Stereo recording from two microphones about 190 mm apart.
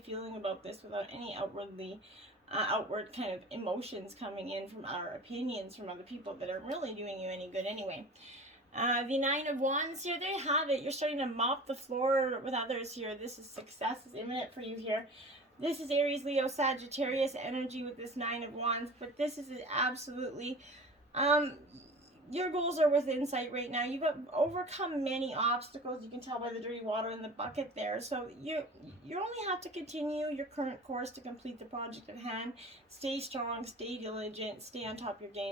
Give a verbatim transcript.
feeling about this without any outwardly uh, outward kind of emotions coming in from our opinions from other people that aren't really doing you any good anyway. Uh, the Nine of Wands here, there you have it. You're starting to mop the floor with others here. This is success is imminent for you here. This is Aries, Leo, Sagittarius energy with this Nine of Wands, but this is absolutely, um, your goals are within sight right now. You've overcome many obstacles. You can tell by the dirty water in the bucket there. So you you only have to continue your current course to complete the project at hand. Stay strong, stay diligent, stay on top of your game.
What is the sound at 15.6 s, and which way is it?
A woman's voice, 35° right (ahead or behind).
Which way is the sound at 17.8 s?
35° right (ahead or behind).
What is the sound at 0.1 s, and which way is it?
A woman's voice, 30° right (ahead or behind).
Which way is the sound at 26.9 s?
35° right (ahead or behind).